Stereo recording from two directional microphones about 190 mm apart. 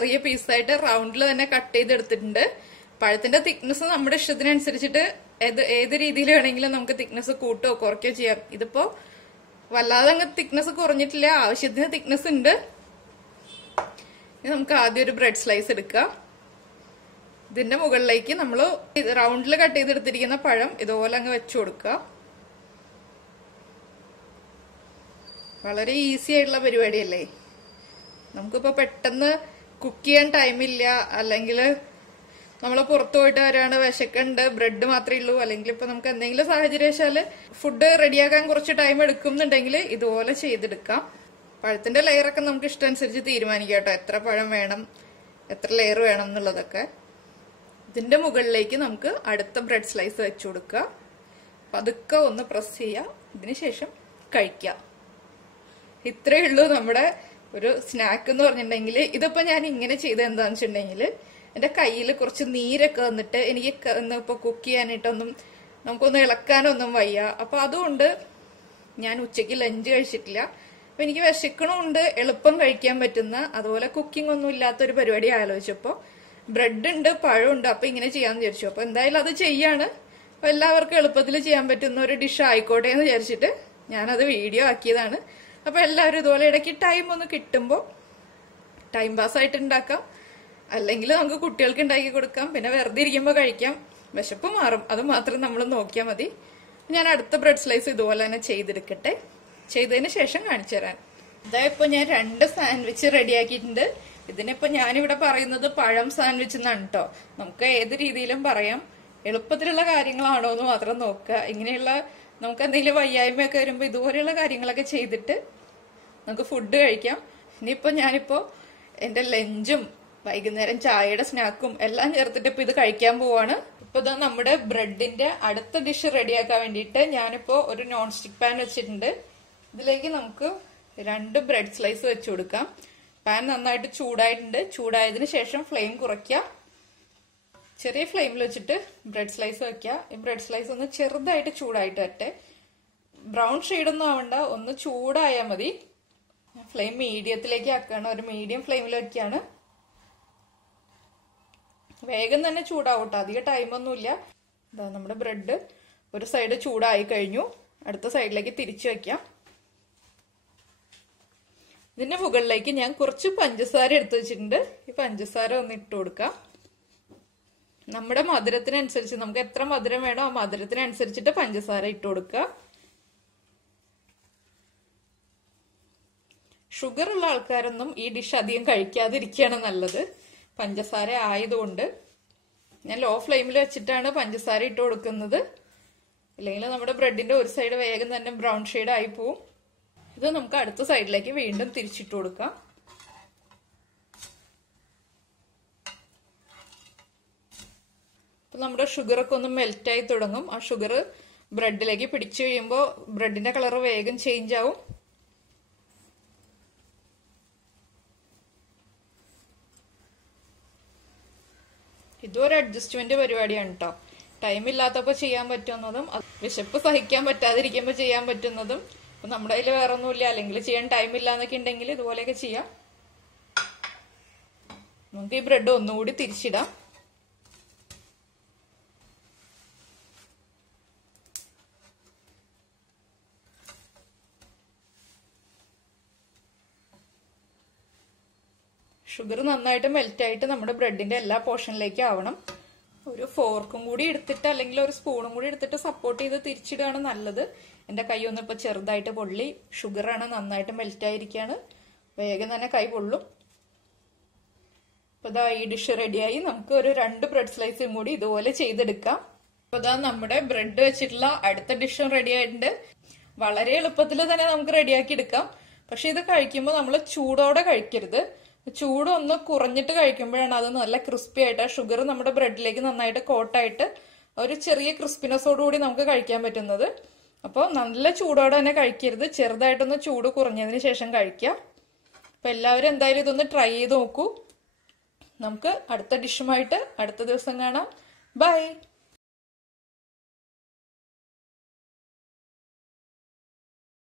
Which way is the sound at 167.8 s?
35° left (ahead or behind).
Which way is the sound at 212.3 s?
35° left (ahead or behind).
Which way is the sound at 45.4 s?
45° left (ahead or behind).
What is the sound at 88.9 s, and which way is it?
A woman's voice, 50° left (ahead or behind).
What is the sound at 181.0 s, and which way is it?
A woman's voice, 35° left (ahead or behind).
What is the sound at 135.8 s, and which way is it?
A woman's voice, 40° left (ahead or behind).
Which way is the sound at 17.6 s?
50° left (ahead or behind).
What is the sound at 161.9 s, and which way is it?
A woman's voice, 35° left (ahead or behind).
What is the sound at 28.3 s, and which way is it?
Speech, 45° left (ahead or behind).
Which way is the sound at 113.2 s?
40° left (ahead or behind).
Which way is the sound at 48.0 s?
45° left (ahead or behind).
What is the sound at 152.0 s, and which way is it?
A woman's voice, 40° left (ahead or behind).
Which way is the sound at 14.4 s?
45° left (ahead or behind).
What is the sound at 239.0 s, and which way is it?
Speech, 35° left (ahead or behind).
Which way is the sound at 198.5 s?
35° left (ahead or behind).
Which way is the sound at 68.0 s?
45° left (ahead or behind).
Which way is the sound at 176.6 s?
35° left (ahead or behind).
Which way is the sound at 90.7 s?
45° left (ahead or behind).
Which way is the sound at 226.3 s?
35° left (ahead or behind).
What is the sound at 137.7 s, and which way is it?
A woman's voice, 40° left (ahead or behind).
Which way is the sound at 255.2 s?
35° left (ahead or behind).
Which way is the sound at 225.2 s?
35° left (ahead or behind).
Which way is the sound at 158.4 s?
40° left (ahead or behind).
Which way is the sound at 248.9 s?
35° left (ahead or behind).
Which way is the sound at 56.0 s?
45° left (ahead or behind).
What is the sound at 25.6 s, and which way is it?
Speech, 50° left (ahead or behind).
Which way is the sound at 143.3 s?
40° left (ahead or behind).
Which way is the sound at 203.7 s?
35° left (ahead or behind).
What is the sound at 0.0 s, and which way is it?
A woman's voice, 45° left (ahead or behind).